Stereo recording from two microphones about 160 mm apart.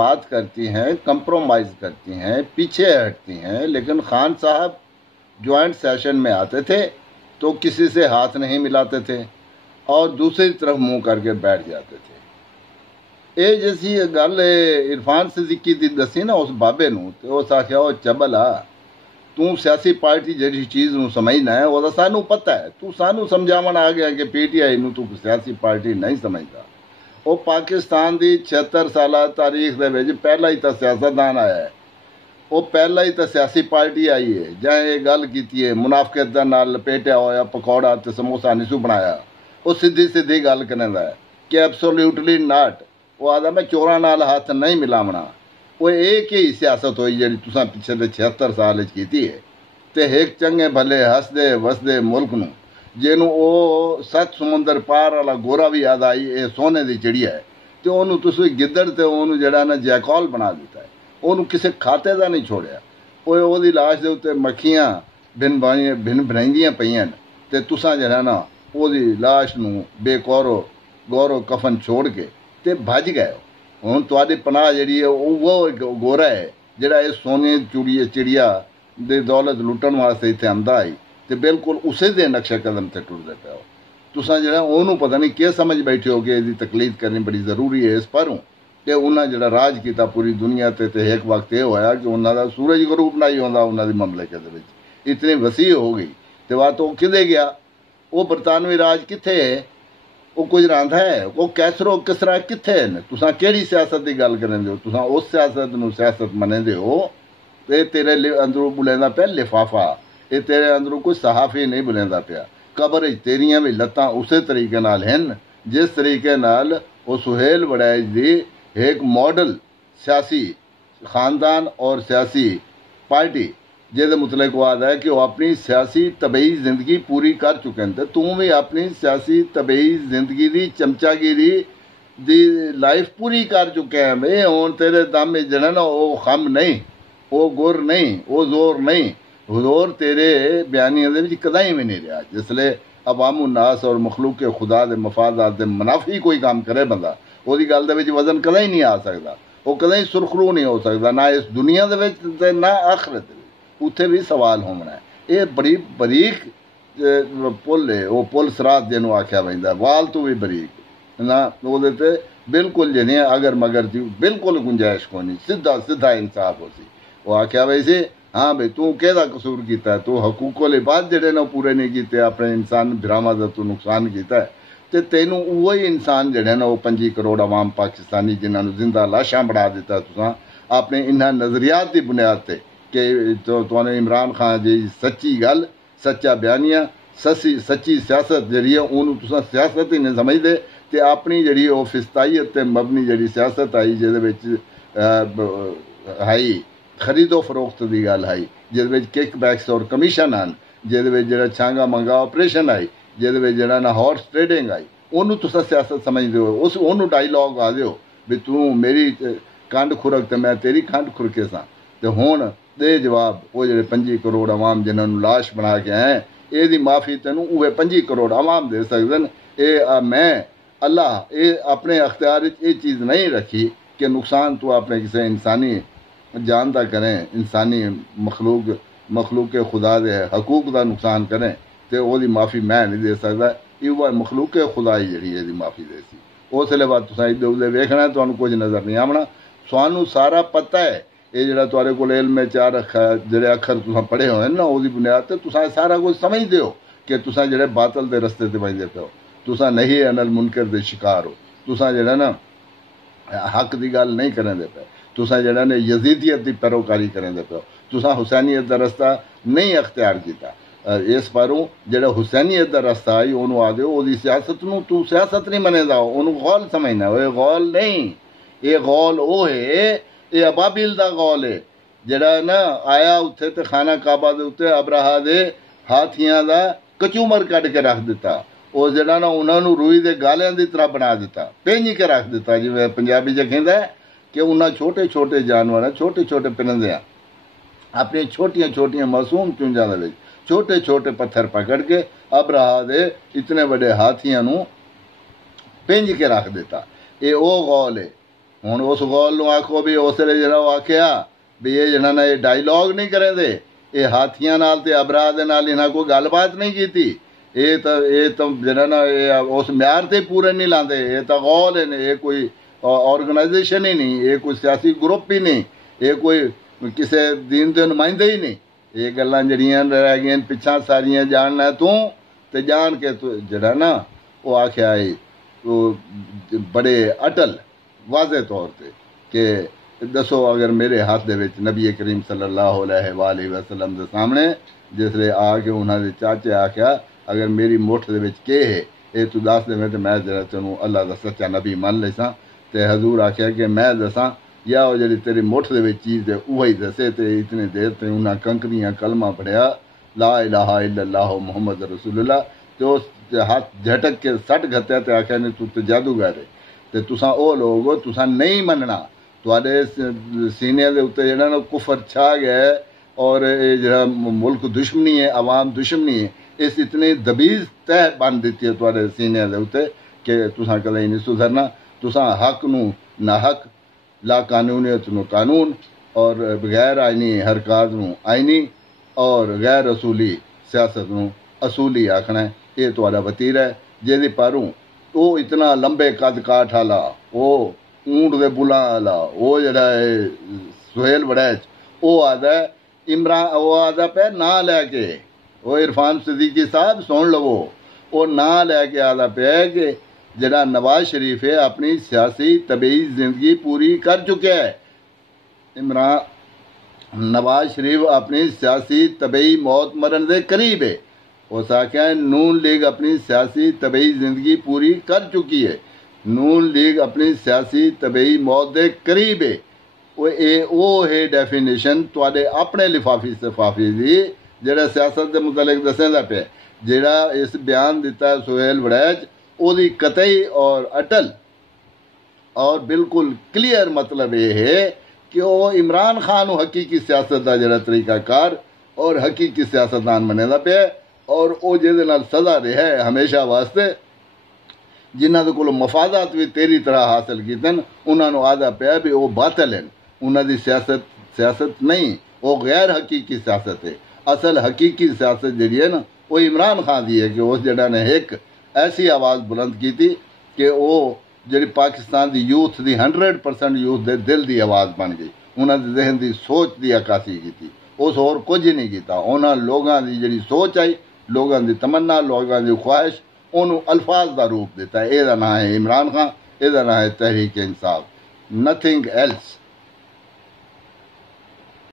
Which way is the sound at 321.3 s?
25° right (ahead or behind).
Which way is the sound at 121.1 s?
30° right (ahead or behind).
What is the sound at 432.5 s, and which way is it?
A man's voice, 30° right (ahead or behind).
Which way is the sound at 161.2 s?
30° right (ahead or behind).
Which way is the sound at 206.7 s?
30° right (ahead or behind).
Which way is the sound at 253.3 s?
30° right (ahead or behind).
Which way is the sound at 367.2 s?
30° right (ahead or behind).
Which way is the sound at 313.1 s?
30° right (ahead or behind).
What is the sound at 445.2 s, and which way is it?
A man's voice, 30° right (ahead or behind).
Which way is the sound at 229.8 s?
30° right (ahead or behind).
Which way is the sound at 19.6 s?
25° right (ahead or behind).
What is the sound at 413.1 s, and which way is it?
A man's voice, 30° right (ahead or behind).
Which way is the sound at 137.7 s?
30° right (ahead or behind).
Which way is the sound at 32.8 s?
30° right (ahead or behind).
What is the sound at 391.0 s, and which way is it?
A man's voice, 30° right (ahead or behind).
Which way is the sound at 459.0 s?
30° right (ahead or behind).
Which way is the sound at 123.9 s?
30° right (ahead or behind).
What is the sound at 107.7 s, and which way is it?
A man's voice, 30° right (ahead or behind).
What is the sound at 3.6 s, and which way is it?
Speech, 10° right (ahead or behind).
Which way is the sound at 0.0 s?
30° right (ahead or behind).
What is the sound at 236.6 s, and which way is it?
A man's voice, 30° right (ahead or behind).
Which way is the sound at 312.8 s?
10° right (ahead or behind).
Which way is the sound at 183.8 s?
25° right (ahead or behind).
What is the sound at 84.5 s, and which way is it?
A man's voice, 30° right (ahead or behind).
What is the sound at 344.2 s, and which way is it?
Speech, 30° right (ahead or behind).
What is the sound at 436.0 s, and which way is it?
A man's voice, 30° right (ahead or behind).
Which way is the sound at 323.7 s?
30° right (ahead or behind).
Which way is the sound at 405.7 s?
30° right (ahead or behind).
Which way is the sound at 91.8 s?
30° right (ahead or behind).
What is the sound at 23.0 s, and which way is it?
A man's voice, 25° right (ahead or behind).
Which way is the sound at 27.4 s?
30° right (ahead or behind).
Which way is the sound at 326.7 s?
30° right (ahead or behind).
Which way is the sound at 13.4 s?
30° right (ahead or behind).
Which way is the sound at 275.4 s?
30° right (ahead or behind).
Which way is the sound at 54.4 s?
30° right (ahead or behind).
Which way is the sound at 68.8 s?
30° right (ahead or behind).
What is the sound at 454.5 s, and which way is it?
A man's voice, 35° right (ahead or behind).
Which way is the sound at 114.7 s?
30° right (ahead or behind).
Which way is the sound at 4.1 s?
25° right (ahead or behind).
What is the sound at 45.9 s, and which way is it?
Speech, 30° right (ahead or behind).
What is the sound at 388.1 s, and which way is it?
Speech, 25° right (ahead or behind).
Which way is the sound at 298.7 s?
30° right (ahead or behind).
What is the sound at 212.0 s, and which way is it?
Speech, 30° right (ahead or behind).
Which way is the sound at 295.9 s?
30° right (ahead or behind).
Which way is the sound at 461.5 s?
30° right (ahead or behind).